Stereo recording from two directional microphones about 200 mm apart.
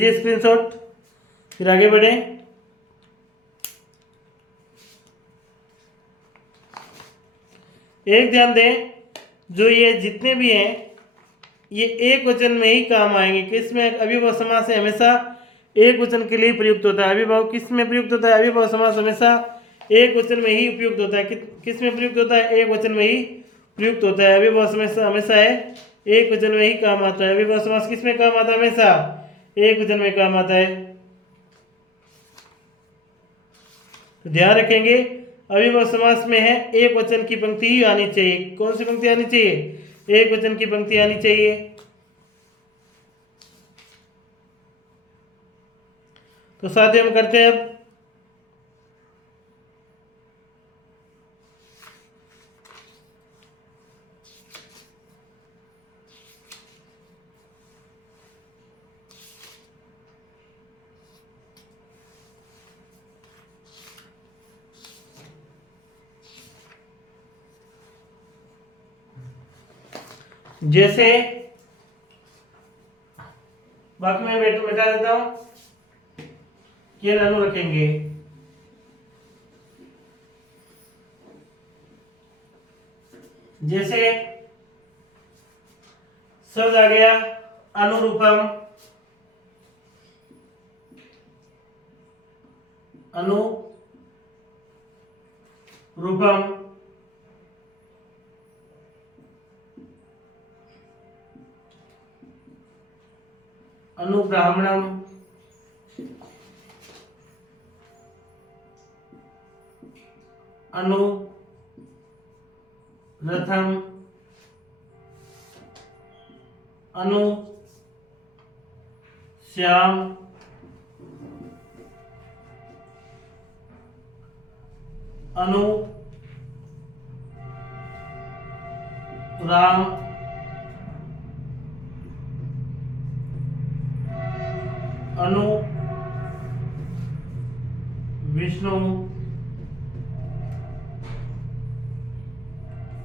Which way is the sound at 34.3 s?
40° left (ahead or behind).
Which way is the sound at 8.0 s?
40° left (ahead or behind).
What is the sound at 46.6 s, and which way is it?
A man's voice, 40° left (ahead or behind).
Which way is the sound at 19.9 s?
40° left (ahead or behind).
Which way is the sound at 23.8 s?
40° left (ahead or behind).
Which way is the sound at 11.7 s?
40° left (ahead or behind).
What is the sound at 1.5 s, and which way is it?
Speech, 20° left (ahead or behind).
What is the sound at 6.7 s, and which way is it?
Music, 15° left (ahead or behind).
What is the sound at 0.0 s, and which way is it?
A man's voice, 10° left (ahead or behind).